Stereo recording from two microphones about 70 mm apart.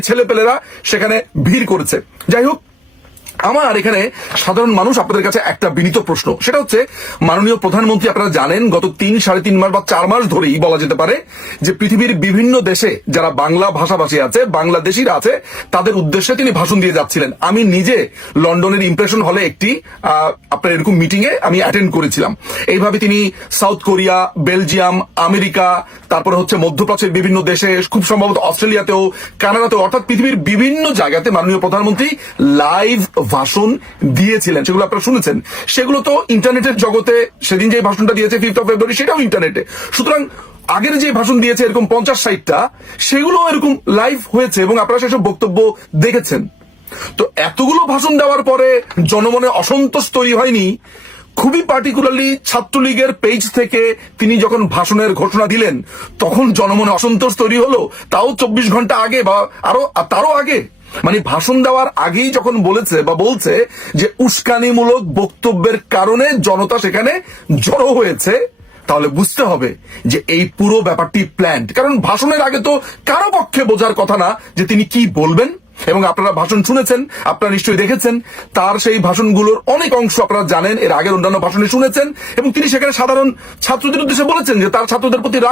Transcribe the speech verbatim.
ছেলেপেলেরা সেখানে ভিড় করেছে। যাই হোক, আমার এখানে সাধারণ মানুষ আপনাদের কাছে একটা বিনীত প্রশ্ন, সেটা হচ্ছে মাননীয় প্রধানমন্ত্রী আপনারা জানেন গত তিন সাড়ে তিন মাস বা চার মাস ধরেই বলা যেতে পারে যে পৃথিবীর বিভিন্ন দেশে যারা বাংলা ভাষাভাষী আছে, বাংলাদেশিরা আছে, তাদের উদ্দেশ্যে তিনি ভাষণ দিয়ে যাচ্ছিলেন। আমি নিজে লন্ডনের ইমপ্রেশন হলে একটি আপনার এরকম মিটিং এ আমি অ্যাটেন্ড করেছিলাম। এইভাবে তিনি সাউথ কোরিয়া, বেলজিয়াম, আমেরিকা, তারপরে হচ্ছে মধ্যপ্রাচ্যের বিভিন্ন দেশে, খুব সম্ভবত অস্ট্রেলিয়াতেও, কানাডাতেও, অর্থাৎ পৃথিবীর বিভিন্ন জায়গাতে মাননীয় প্রধানমন্ত্রী লাইভ ভাষণ দিয়েছিলেন। সেগুলো আপনারা শুনেছেন। সেগুলো তো ইন্টারনেটের জগতে, সেদিন যে ভাষণটা দিয়েছে ফিফথ অফ ফেব্রুয়ারি, সেটাও ইন্টারনেটে। সুতরাং আগের যে ভাষণ দিয়েছে এরকম পঞ্চাশ ষাটটা, সেগুলো এরকম লাইভ হয়েছে এবং আপনারা সেসব বক্তব্য দেখেছেন। তো এতগুলো ভাষণ দেওয়ার পরে জনমনে অসন্তোষ তৈরি হয়নি? খুবই পার্টিকুলারলি ছাত্রলীগের পেজ থেকে তিনি যখন ভাষণের ঘোষণা দিলেন তখন জনমনে অসন্তোষ তৈরি হলো, তাও চব্বিশ ঘন্টা আগে বা আরো তারও আগে। মানে ভাষণ দেওয়ার আগেই যখন বলেছে বা বলছে যে উস্কানিমূলক বক্তব্যের কারণে জনতা সেখানে জড়ো হয়েছে, তাহলে বুঝতে হবে যে এই পুরো ব্যাপারটি প্ল্যান্ড। কারণ ভাষণের আগে তো কারো পক্ষে বোঝার কথা না যে তিনি কি বলবেন। এবং আপনারা ভাষণ শুনেছেন, আপনারা নিশ্চয়ই দেখেছেন, তার সেই ভাষণগুলোর অনেক অংশ আপনারা জানেন, এর আগের অন্যান্য ভাষণে শুনেছেন। এবং তিনি সেখানে সাধারণ ছাত্রদের উদ্দেশ্যে বলেছেন যে তার ছাত্রদের প্রতি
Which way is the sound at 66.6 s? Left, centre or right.
Left.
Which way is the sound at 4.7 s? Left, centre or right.
Left.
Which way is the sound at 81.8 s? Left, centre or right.
Left.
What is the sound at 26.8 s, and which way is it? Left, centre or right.
Speech, left.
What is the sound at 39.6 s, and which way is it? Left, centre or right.
Speech, left.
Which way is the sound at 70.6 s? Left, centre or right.
Left.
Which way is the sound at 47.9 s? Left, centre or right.
Left.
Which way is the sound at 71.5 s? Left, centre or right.
Centre.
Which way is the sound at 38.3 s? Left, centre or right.
Left.